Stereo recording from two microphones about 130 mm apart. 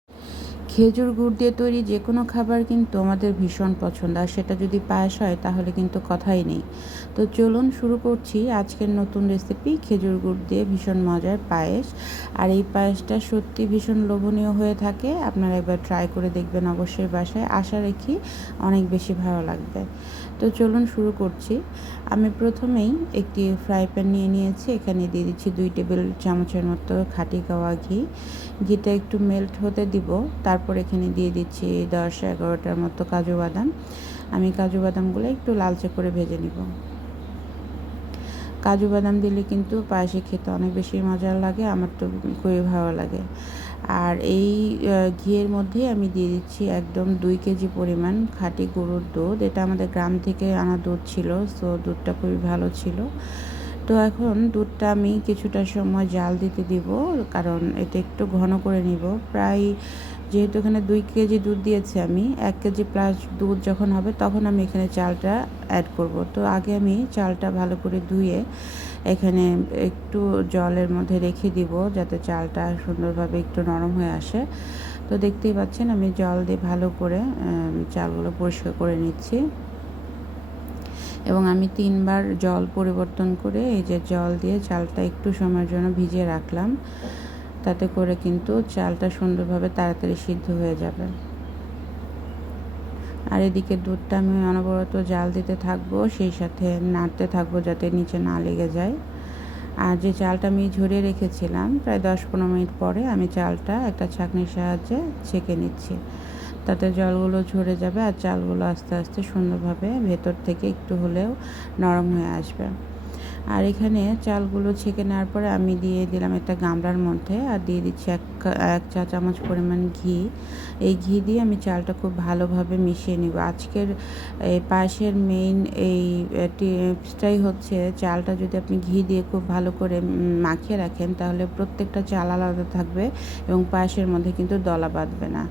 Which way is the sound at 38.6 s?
20° right (ahead or behind).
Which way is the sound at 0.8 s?
20° right (ahead or behind).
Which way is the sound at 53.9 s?
15° right (ahead or behind).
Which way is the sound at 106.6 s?
15° right (ahead or behind).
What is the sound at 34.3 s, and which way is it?
Speech, 25° right (ahead or behind).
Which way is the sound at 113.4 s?
15° right (ahead or behind).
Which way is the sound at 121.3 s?
10° right (ahead or behind).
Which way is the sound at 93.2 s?
15° right (ahead or behind).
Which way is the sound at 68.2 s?
15° right (ahead or behind).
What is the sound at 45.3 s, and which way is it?
A woman's voice, 20° right (ahead or behind).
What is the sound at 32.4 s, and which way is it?
Speech, 30° right (ahead or behind).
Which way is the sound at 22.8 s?
25° right (ahead or behind).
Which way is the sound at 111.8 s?
15° right (ahead or behind).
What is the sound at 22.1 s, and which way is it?
A woman's voice, 30° right (ahead or behind).